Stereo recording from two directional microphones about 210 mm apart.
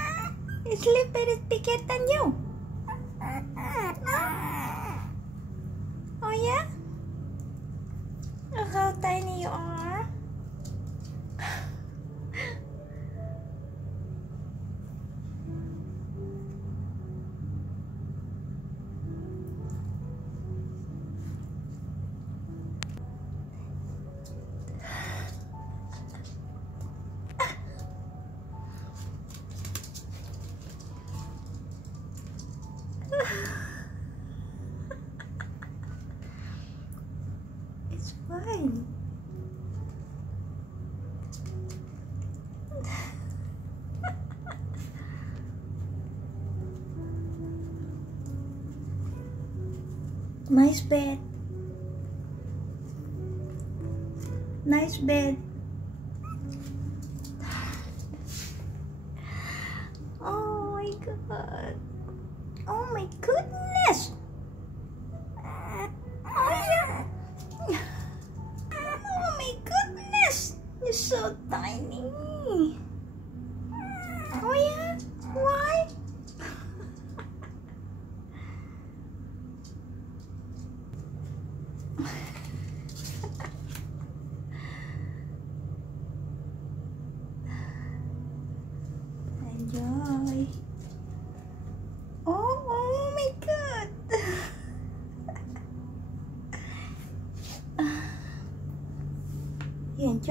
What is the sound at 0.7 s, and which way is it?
A child's voice, 5° right (ahead or behind).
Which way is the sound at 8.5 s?
Centre (ahead or behind).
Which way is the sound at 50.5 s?
20° left (ahead or behind).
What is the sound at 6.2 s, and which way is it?
A child's voice, 5° right (ahead or behind).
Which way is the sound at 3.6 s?
Centre (ahead or behind).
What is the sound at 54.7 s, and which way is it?
A woman's voice, 10° left (ahead or behind).